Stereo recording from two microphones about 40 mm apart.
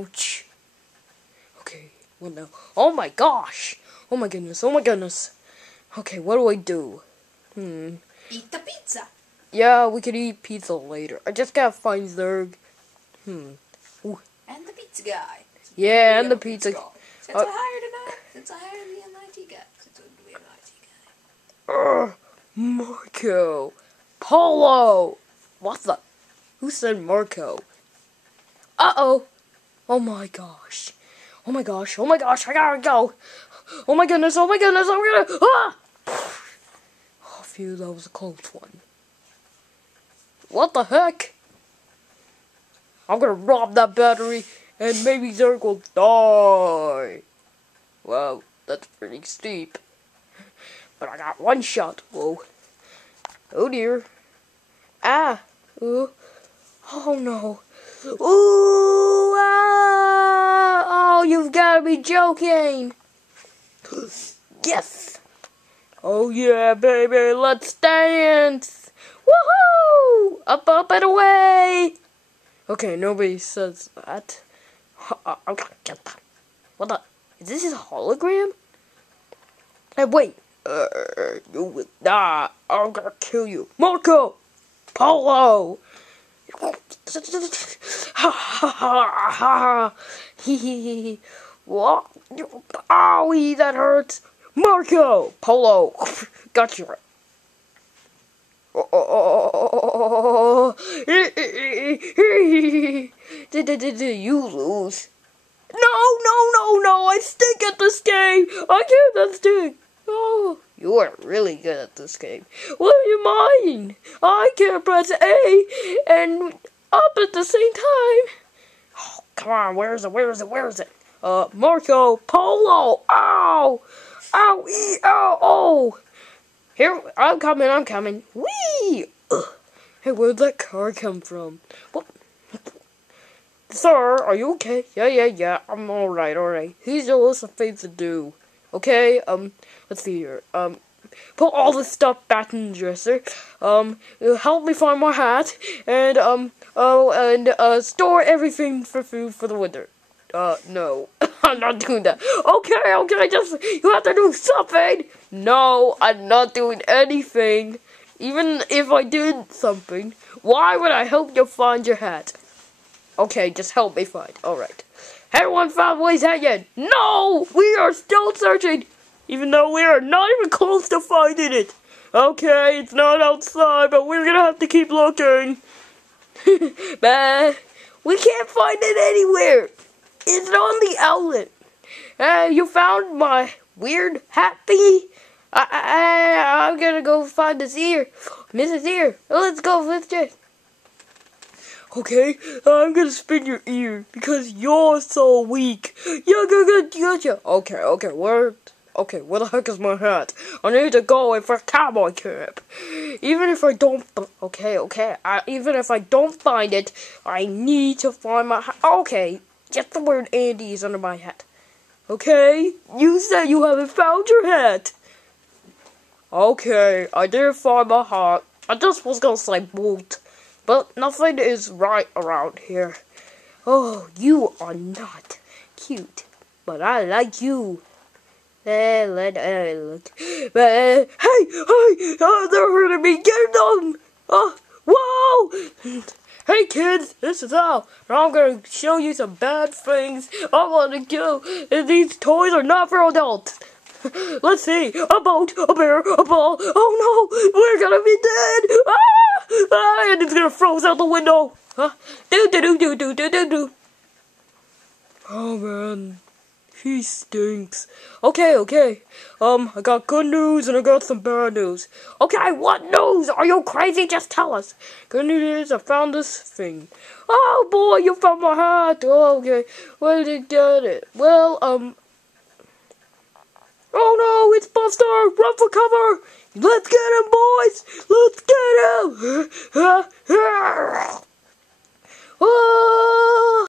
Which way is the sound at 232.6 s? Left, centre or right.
Centre.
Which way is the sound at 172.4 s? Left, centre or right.
Left.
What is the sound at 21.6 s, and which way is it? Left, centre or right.
Speech, left.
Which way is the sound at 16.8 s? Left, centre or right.
Centre.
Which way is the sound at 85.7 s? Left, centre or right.
Centre.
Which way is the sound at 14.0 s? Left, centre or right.
Centre.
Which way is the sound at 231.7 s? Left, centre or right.
Centre.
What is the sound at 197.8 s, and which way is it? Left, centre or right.
Speech, left.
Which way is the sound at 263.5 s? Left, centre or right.
Centre.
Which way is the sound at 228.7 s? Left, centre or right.
Centre.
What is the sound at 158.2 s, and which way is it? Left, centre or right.
Speech, centre.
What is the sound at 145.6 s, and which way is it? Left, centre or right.
Speech, left.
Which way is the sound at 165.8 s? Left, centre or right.
Left.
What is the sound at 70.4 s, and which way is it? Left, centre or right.
Speech, centre.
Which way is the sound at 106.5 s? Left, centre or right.
Left.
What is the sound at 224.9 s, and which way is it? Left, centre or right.
Whispering, centre.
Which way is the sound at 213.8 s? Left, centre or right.
Centre.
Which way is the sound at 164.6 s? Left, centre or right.
Centre.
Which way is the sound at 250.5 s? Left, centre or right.
Left.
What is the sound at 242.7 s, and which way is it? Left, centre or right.
Speech, left.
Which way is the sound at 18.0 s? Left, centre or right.
Centre.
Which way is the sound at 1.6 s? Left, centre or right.
Centre.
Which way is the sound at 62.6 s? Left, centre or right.
Left.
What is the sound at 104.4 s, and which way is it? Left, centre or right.
Speech, centre.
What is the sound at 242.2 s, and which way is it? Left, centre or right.
Speech, centre.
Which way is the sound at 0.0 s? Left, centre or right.
Centre.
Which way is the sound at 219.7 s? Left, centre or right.
Centre.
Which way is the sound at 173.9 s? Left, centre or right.
Centre.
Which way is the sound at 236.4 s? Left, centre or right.
Left.